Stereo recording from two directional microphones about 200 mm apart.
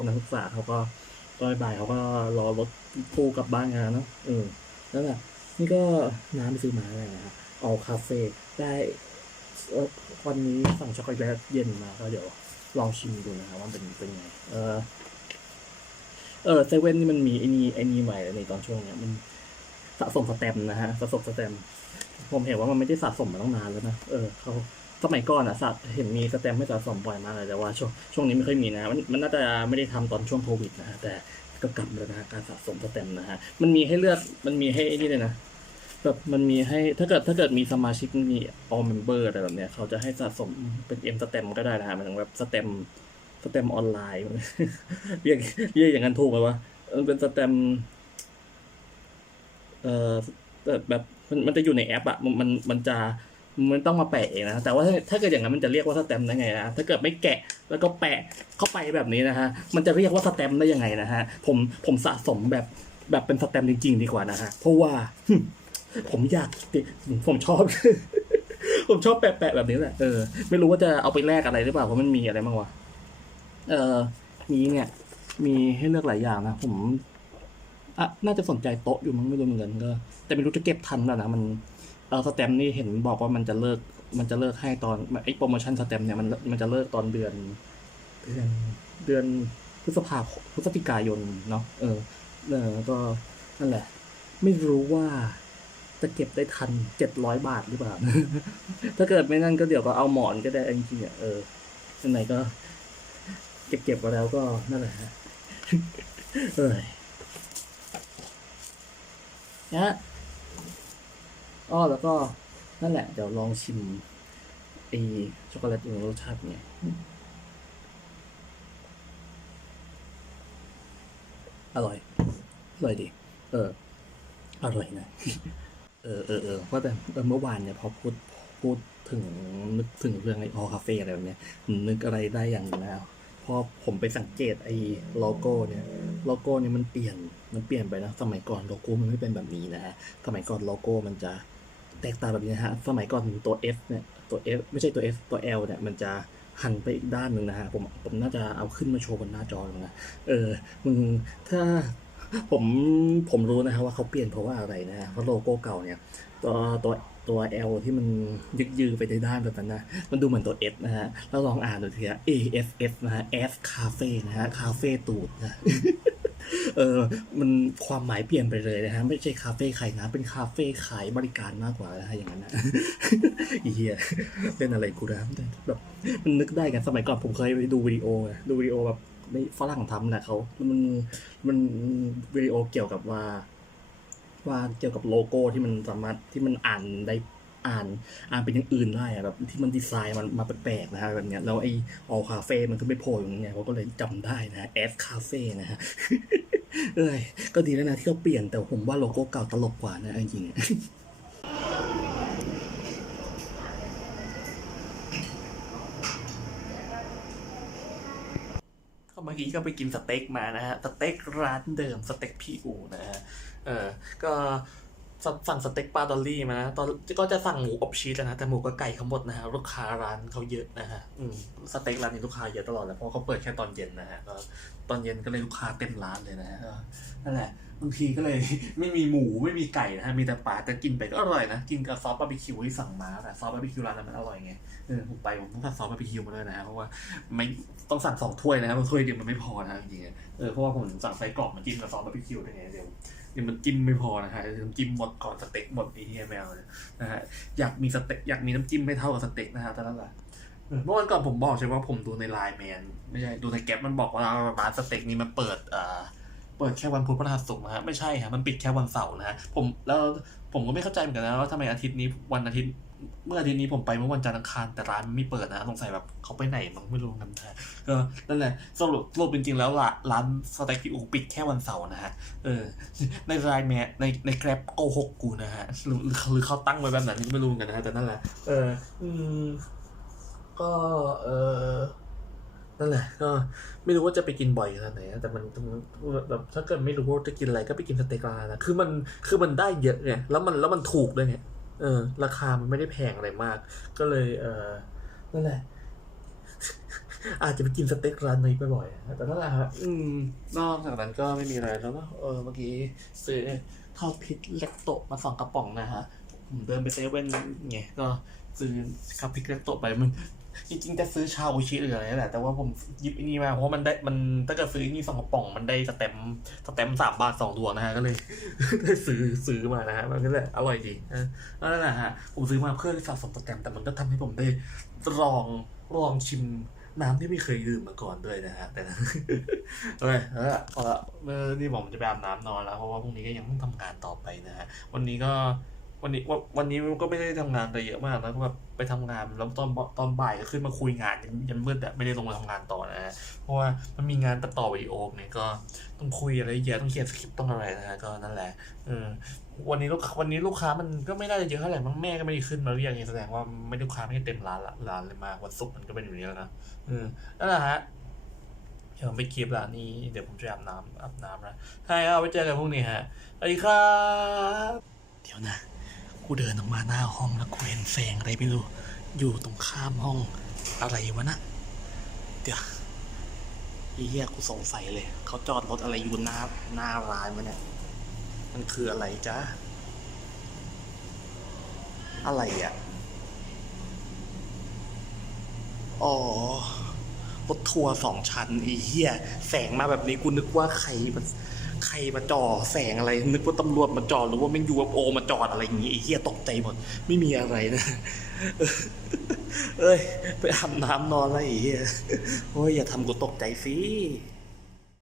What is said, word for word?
นักศึกษาเขาก็ตอนบ่ายเขาก็รอรถตู้กลับบ้านงานเนาะเออแล้วแบบนี่ก็น้ำไปซื้อมาอะไรนะเอาคาเฟ่ได้วันนี้สั่งช็อกโกแลตเย็นมาก็เดี๋ยวลองชิมดูนะครับว่าเป็นเป็นไงเออเออเซเว่นนี่มันมีไอ้นี่ไอ้นี่ใหม่ในตอนช่วงเนี้ยมันสะสมสแตมป์นะฮะสะสมสแตมป์ผมเห็นว่ามันไม่ได้สะสมมาตั้งนานแล้วนะเออเขาสมัยก่อนอ่ะสัตว์เห็นมีสแตมป์ไม่สะสมบ่อยมากเลยแต่ว่าช่วงช่วงนี้ไม่ค่อยมีนะมันมันน่าจะไม่ได้ทำตอนช่วงโควิดนะฮะแต่ก็กลับมาแล้วนะการสะสมสแตมป์นะฮะมันมีให้เลือกมันมีให้ไอ้นี่เลยนะแบบมันมีให้ถ้าเกิดถ้าเกิดมีสมาชิกมี all member อะไรแบบเนี้ยเขาจะให้สะสมเป็น M สแตมป์ก็ได้นะฮะมันแบบสแตมป์สแตมป์ออนไลน์เรียกเรียกอย่างนั้นถูกไหมวะมันเป็นสแตมป์เอ่อแบบมันมันจะอยู่ในแอปอ่ะมันมันมันจะมันต้องมาแปะเองนะแต่ว่าถ้าเกิดอย่างนั้นมันจะเรียกว่าสแตมป์ได้ไงนะถ้าเกิดไม่แกะแล้วก็แปะเข้าไปแบบนี้นะฮะมันจะเรียกว่าสแตมป์ได้ยังไงนะฮะผมผมสะสมแบบแบบเป็นสแตมป์จริงๆดีกว่านะฮะเพราะว่าผมอยากผมชอบผมชอบแปะๆแบบนี้แหละเออไม่รู้ว่าจะเอาไปแลกอะไรหรือเปล่าเพราะมันมีอะไรบ้างวะเออมีเนี่ยมีให้เลือกหลายอย่างนะผมอ่ะน่าจะสนใจโต๊ะอยู่มั้งไม่รู้เหมือนกันก็แต่ไม่รู้จะเก็บทันแล้วนะมันเออสแตมป์นี่เห็นบอกว่ามันจะเลิกมันจะเลิกให้ตอนไอ้โปรโมชั่นสแตมป์เนี่ยมันมันจะเลิกตอนเดือนเดือนเดือนพฤษภาคมพฤศจิกายนเนาะเออเออก็นั่นแหละไม่รู้ว่าจะเก็บได้ทันเจ็ดร้อยบาทหรือเปล่า ถ้าเกิดไม่นั่นก็เดี๋ยวก็เอาหมอนก็ได้จริงๆเออไหนก็เก็บเก็บมาแล้วก็นั่นแหละฮะ เออนะอ้อแล้วก็นั่นแหละเดี๋ยวลองชิมไอช็อกโกแลตอยู่รสชาติไงอร่อยอร่อยดีเอออร่อยนะเออเออเออว่าแต่เมื่อวานเนี่ยพอพูดพูดถึงนึกถึงเรื่องไอออคาเฟ่อะไรแบบเนี้ยนึกอะไรได้อย่างนึงแล้วพอผมไปสังเกตไอ้โลโก้เนี่ยโลโก้เนี่ยมันเปลี่ยนมันเปลี่ยนไปนะสมัยก่อนโลโก้มันไม่เป็นแบบนี้นะฮะสมัยก่อนโลโก้มันจะแตกต่างแบบนี้นะฮะสมัยก่อนตัว F เนี่ยตัว F ไม่ใช่ตัว F ตัว L เนี่ยมันจะหันไปอีกด้านหนึ่งนะฮะผมผมน่าจะเอาขึ้นมาโชว์บนหน้าจอเลยนะเออมึงถ้าผมผมรู้นะฮะว่าเขาเปลี่ยนเพราะว่าอะไรนะฮะเพราะโลโก้เก่าเนี่ยตัวตัวตัว L ที่มันยึกยือไปในด้านแบบนั้นนะมันดูเหมือนตัว S นะฮะแล้วลองอ่านดูทีนะ A F F นะฮะ F Cafe นะฮะคาเฟ่ตูดนะเออมันความหมายเปลี่ยนไปเลยนะฮะไม่ใช่คาเฟ่ขายน้ำเป็นคาเฟ่ขายบริการมากกว่านะฮะอย่างนั้นนะเฮียเป็นอะไรกูนะแบบมันนึกได้กันสมัยก่อนผมเคยไปดูวิดีโอดูวิดีโอแบบในฝรั่งทำนะเขามันมันวิดีโอเกี่ยวกับว่าว่าเกี่ยวกับโลโก้ที่มันสามารถที่มันอ่านได้อ่านอ่านเป็นอย่างอื่นได้แบบที่มันดีไซน์มันมาแปลกๆนะฮะแบบเนี้ยแล้วไอ้ออลคาเฟ่มันก็ไม่โผล่อย่างเงี้ยผมก็เลยจำได้นะแอฟคาเฟ่นะฮะเอ้ยก็ดีแล้วนะที่เขาเปลี่ยนแต่ผมว่าโลโก้เก่าตลกกว่านะจริงๆ ก็เมื่อกี้ก็ไปกินสเต็กมานะฮะสเต็กร้านเดิมสเต็กพี่อู๋นะฮะเออก็สั่งสเต็กปลาดอลลี่มานะตอนก็จะสั่งหมูอบชีสนะแต่หมูกับไก่เขาหมดนะฮะลูกค้าร้านเขาเยอะนะฮะอืมสเต็กร้านนี้ลูกค้าเยอะตลอดเลยเพราะเขาเปิดแค่ตอนเย็นนะฮะก็ตอนเย็นก็เลยลูกค้าเต็มร้านเลยนะฮะนั่นแหละบางทีก็เลยไม่มีหมูไม่มีไก่นะฮะมีแต่ปลาแต่กินไปก็อร่อยนะกินกับซอสบาร์บีคิวที่สั่งมาแต่ซอสบาร์บีคิวร้านนั้นมันอร่อยไงเออผมไปผมต้องสั่งซอสบาร์บีคิวมาเลยนะเพราะว่าไม่ต้องสั่งสองถ้วยนะเพราะถ้วยเดียวมันไม่พอนะจริงๆเออเพราะว่าผมสั่งไส้กรอกมาจิ้มกับซอสบาร์บีคิวได้ไงเดี๋ยวเนี่ยมันจิ้มไม่พอนะฮะน้ำจิ้มหมดก่อนสเต็กหมดอีเทียแมวเลยนะฮะอยากมีสเต็กอยากมีน้ำจิ้มไม่เท่ากับสเต็กนะฮะแต่ละละเมื่อวันก่อนผมบอกใช่ว่าผมดูในไลน์แมนไม่ใช่ดูในแก๊ปมันบอกว่าร้านสเต็กนี้มันเปิดอ่าเปิดแค่วันพุธพฤหัสศุกร์นะฮะไม่ใช่ฮะมันปิดแค่วันเสาร์นะฮะผมแล้วผมก็ไม่เข้าใจเหมือนกันนะว่าทำไมอาทิตย์นี้วันอาทิตย์เมื่ออาทิตย์นี้ผมไปเมื่อวันจันทร์อังคารแต่ร้านไม่เปิดนะสงสัยแบบเขาไปไหนมั้งไม่รู้กันนะก็นั่นแหละสรุปสรุปจริงๆแล้วร้านสเต็กพี่อู๋ปิดแค่วันเสาร์นะฮะเออในไลน์แมนในในแกร็บโกหกกูนะฮะหรือหรือเขาตั้งไว้แบบนั้นไม่รู้กันนะแต่นั่นแหละเอออืมก็เออนั่นแหละก็ไม่รู้ว่าจะไปกินบ่อยขนาดไหนแต่มันแบบถ้าเกิดไม่รู้ว่าจะกินอะไรก็ไปกินสเต็กร้านนะคือมันคือมันได้เยอะไงแล้วมันแล้วมันถูกด้วยไงเออราคามันไม่ได้แพงอะไรมากก็เลยเออนั่นแหละอาจจะไปกินสเต็กร้านนี้บ่อยๆแต่นั่นแหละครับอืมนอกจากนั้นก็ไม่มีอะไรแล้วก็เออเมื่อกี้ซื้อทอดพริกเล็กโตมาสองกระป๋องนะฮะผมเดินไปเซเว่นไงก็ซื้อข้าวพริกเล็กโตไปมันจริงๆจะซื้อชาบูชิหรืออะไรแหละแต่ว่าผมหยิบอันนี้มาเพราะมันได้มันถ้าเกิดซื้อนี่สองกระป๋องมันได้สเต็มสเต็มสามบาทสองดวงนะฮะก็เลยได้ซื้อซื้อมานะฮะมันก็เลยอร่อยดีนั่นแหละฮะผมซื้อมาเพื่อสะสมสเต็มแต่มันก็ทำให้ผมได้ลองลองชิมน้ำที่ไม่เคยดื่มมาก่อนด้วยนะฮะแต่โอเคแล้วพอละเมื่อนี่ผมจะไปอาบน้ำนอนแล้วเพราะว่าพรุ่งนี้ก็ยังต้องทำงานต่อไปนะฮะวันนี้ก็วันนี้วันนี้ก็ไม่ได้ทำงานอะไรเยอะมากแล้วก็แบบไปทำงานแล้วตอนตอนบ่ายก็ขึ้นมาคุยงานยันมืดแบบไม่ได้ลงมาทำงานต่อนะฮะเพราะว่ามันมีงานตัดต่อวิดีโอเนี่ยก็ต้องคุยอะไรเยอะต้องเขียนสคริปต์ต้องอะไรนะฮะก็นั่นแหละเออวันนี้ลูกวันนี้ลูกค้ามันก็ไม่ได้เยอะเท่าไหร่มั้งแม่ก็ไม่ได้ขึ้นมาเรียกแสดงว่าไม่ลูกค้าไม่ได้เต็มร้านละร้านเลยมากวันศุกร์มันก็เป็นอย่างนี้แล้วนะเออนั่นแหละฮะเดี๋ยวไปคลิปละนี้เดี๋ยวผมจะอาบน้ำอาบน้ำนะให้เอาไว้เจอกันพรุ่งนี้ฮะสวัสดีครับเดี๋ยวนะกูเดินออกมาหน้าห้องแล้วกูเห็นแสงอะไรไม่รู้อยู่ตรงข้ามห้องอะไรวะนะเดี๋ยวไอ้เหี้ยกูสงสัยเลยเขาจอดรถอะไรอยู่หน้าหน้าร้านวะเนี่ยมันคืออะไรจ๊ะอะไรอ่ะอ๋อรถทัวร์สองชั้นไอ้เหี้ยแสงมาแบบนี้กูนึกว่าใครมันใครมาจ่อแสงอะไรนึกว่าตำรวจมาจอดหรือว่าแม่ง ยู เอฟ โอ มาจอดอะไรอย่างงี้ไอ้เหี้ยตกใจหมดไม่มีอะไรนะเอ้ยไปอาบน้ำนอนแล้วไอ้เหี้ยโอ้ยอย่าทำกูตกใจสิ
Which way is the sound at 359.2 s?
Centre (ahead or behind).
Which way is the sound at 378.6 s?
10° left (ahead or behind).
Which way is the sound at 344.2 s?
Centre (ahead or behind).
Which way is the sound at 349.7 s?
Centre (ahead or behind).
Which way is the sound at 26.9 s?
10° left (ahead or behind).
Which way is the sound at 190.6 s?
5° right (ahead or behind).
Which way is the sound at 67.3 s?
5° right (ahead or behind).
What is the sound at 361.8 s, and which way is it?
A man's voice, centre (ahead or behind).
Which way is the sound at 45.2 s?
Centre (ahead or behind).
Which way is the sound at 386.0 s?
15° left (ahead or behind).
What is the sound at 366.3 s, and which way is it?
A man's voice, 5° left (ahead or behind).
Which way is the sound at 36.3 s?
Centre (ahead or behind).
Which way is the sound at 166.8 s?
Centre (ahead or behind).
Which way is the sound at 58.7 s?
5° right (ahead or behind).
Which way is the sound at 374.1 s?
5° left (ahead or behind).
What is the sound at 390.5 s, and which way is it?
Speech, 15° left (ahead or behind).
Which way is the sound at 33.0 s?
Centre (ahead or behind).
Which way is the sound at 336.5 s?
Centre (ahead or behind).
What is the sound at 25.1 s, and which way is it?
Speech, 5° left (ahead or behind).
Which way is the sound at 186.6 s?
Centre (ahead or behind).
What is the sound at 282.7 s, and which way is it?
Speech, 15° right (ahead or behind).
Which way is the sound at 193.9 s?
5° right (ahead or behind).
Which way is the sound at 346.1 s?
Centre (ahead or behind).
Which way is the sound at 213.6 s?
Centre (ahead or behind).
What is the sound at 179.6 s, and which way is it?
Speech, 5° right (ahead or behind).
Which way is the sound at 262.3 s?
5° right (ahead or behind).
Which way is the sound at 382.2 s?
15° left (ahead or behind).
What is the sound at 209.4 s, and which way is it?
Speech, centre (ahead or behind).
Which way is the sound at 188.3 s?
Centre (ahead or behind).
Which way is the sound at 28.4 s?
Centre (ahead or behind).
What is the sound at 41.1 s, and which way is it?
Speech, centre (ahead or behind).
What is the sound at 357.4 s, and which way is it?
A man's voice, centre (ahead or behind).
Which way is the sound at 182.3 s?
5° right (ahead or behind).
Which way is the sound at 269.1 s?
5° right (ahead or behind).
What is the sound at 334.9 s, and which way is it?
Speech, 5° left (ahead or behind).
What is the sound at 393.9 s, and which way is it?
Speech, centre (ahead or behind).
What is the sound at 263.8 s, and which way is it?
Speech, centre (ahead or behind).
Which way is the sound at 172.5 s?
10° right (ahead or behind).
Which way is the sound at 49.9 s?
Centre (ahead or behind).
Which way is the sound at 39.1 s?
Centre (ahead or behind).